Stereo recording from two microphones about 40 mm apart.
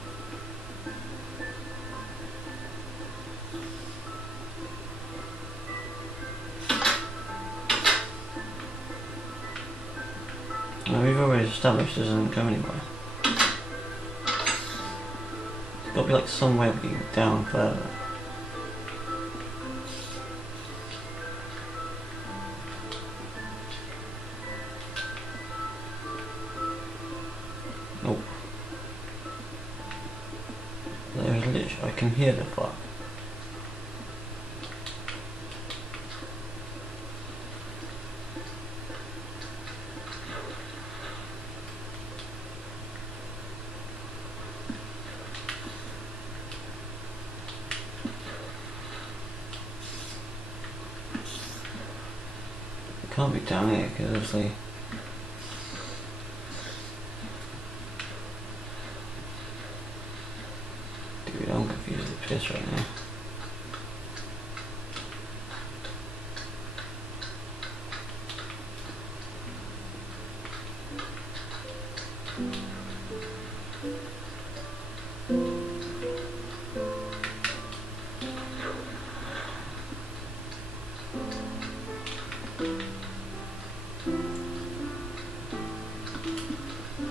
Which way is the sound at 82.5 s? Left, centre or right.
Centre.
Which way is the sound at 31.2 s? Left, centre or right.
Centre.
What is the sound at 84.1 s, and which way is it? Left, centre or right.
Music, right.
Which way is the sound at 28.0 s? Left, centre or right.
Centre.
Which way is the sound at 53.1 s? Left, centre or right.
Centre.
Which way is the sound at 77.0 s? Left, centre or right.
Centre.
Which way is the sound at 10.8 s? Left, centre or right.
Centre.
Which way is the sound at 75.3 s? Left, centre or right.
Right.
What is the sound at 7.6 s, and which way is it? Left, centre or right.
Music, centre.